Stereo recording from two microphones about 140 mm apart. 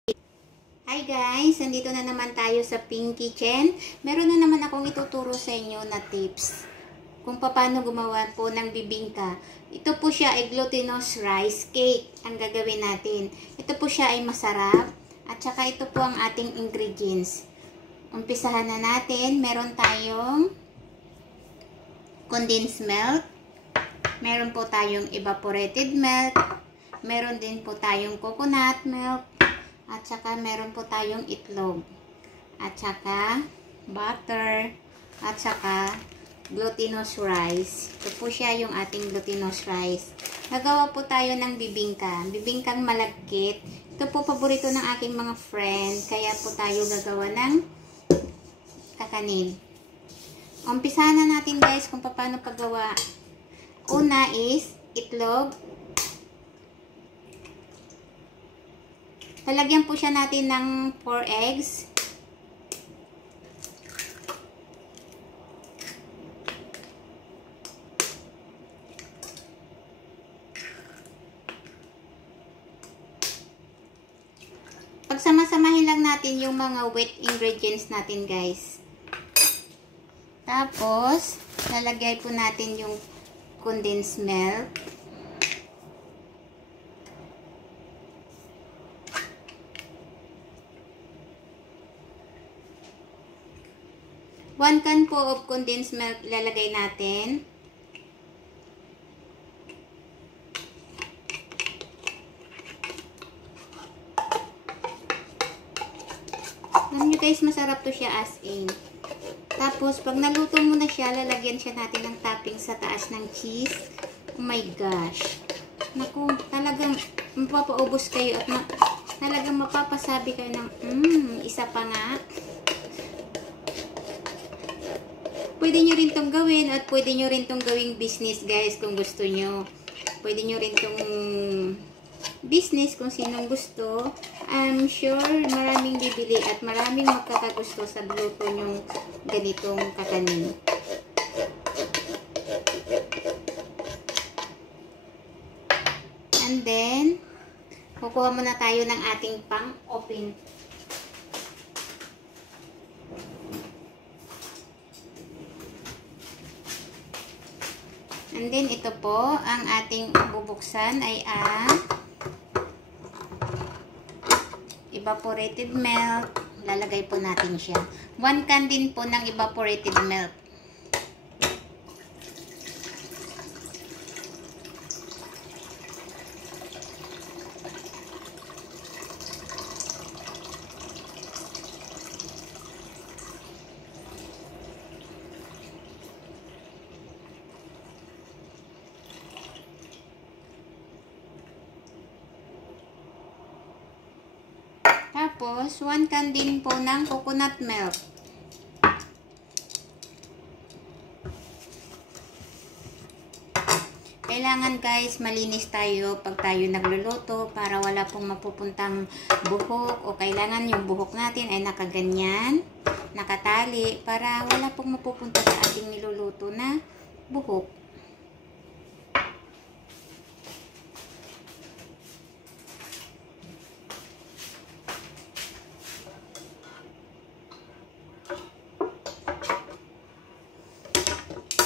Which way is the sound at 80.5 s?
30° right (ahead or behind).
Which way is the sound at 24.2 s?
25° right (ahead or behind).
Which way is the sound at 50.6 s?
20° right (ahead or behind).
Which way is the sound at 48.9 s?
25° right (ahead or behind).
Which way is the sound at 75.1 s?
25° right (ahead or behind).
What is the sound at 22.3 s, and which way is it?
A woman's voice, 25° right (ahead or behind).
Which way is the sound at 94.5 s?
20° right (ahead or behind).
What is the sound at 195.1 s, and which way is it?
Dishes, 30° right (ahead or behind).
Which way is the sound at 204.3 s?
25° right (ahead or behind).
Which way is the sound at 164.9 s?
25° right (ahead or behind).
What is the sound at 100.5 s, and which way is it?
Rub, centre (ahead or behind).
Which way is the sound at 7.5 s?
20° right (ahead or behind).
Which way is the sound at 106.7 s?
15° right (ahead or behind).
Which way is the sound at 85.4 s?
50° left (ahead or behind).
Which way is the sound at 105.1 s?
5° right (ahead or behind).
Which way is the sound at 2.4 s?
20° right (ahead or behind).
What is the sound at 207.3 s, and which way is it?
A woman's voice, 25° right (ahead or behind).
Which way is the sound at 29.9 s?
20° right (ahead or behind).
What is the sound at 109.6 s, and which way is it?
A woman's voice, 20° right (ahead or behind).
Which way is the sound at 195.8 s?
30° right (ahead or behind).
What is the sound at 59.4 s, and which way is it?
Speech, 25° right (ahead or behind).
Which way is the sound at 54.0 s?
20° right (ahead or behind).